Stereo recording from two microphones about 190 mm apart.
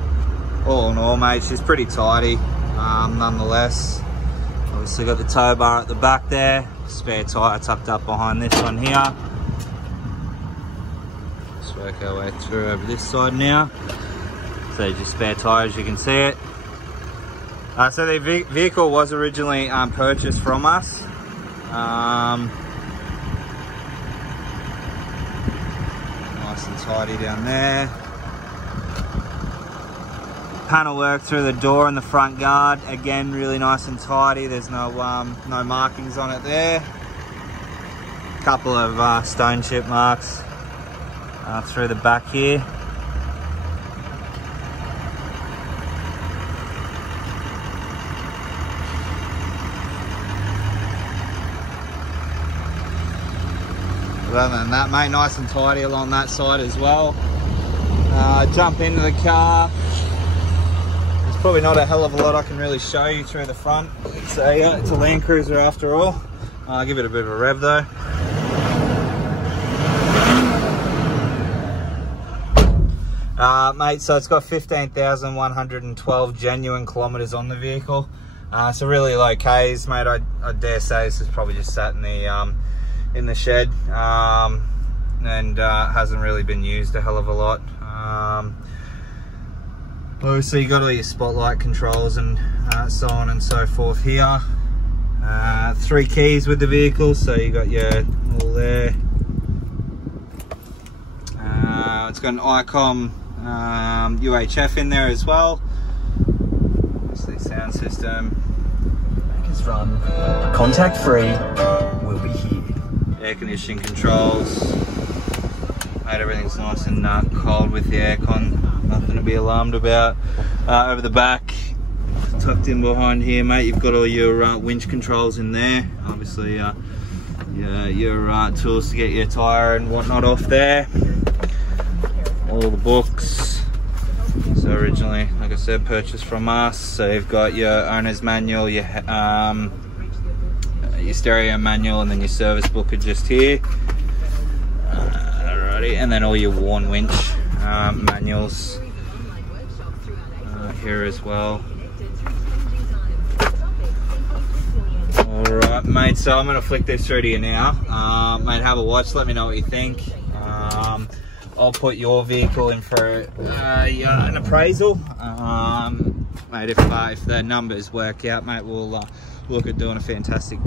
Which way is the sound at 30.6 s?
10° left (ahead or behind).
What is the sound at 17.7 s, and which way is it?
Speech, 10° left (ahead or behind).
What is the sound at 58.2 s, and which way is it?
Speech, 25° left (ahead or behind).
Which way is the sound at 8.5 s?
5° left (ahead or behind).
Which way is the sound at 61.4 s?
25° left (ahead or behind).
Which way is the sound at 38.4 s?
15° left (ahead or behind).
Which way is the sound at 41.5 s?
10° left (ahead or behind).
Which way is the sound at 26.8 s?
20° left (ahead or behind).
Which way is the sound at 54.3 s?
20° left (ahead or behind).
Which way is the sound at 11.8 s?
25° left (ahead or behind).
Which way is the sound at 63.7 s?
35° left (ahead or behind).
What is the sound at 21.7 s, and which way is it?
Mantra, 10° left (ahead or behind).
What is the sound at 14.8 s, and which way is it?
Speech, 5° left (ahead or behind).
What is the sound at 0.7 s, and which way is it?
Speech, 20° left (ahead or behind).